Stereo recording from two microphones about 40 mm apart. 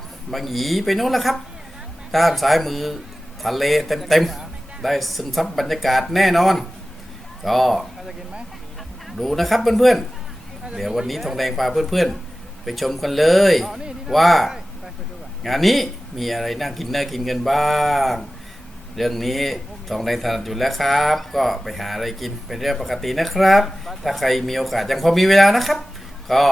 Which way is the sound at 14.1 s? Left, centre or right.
Centre.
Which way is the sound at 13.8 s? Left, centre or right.
Centre.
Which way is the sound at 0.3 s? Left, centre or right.
Centre.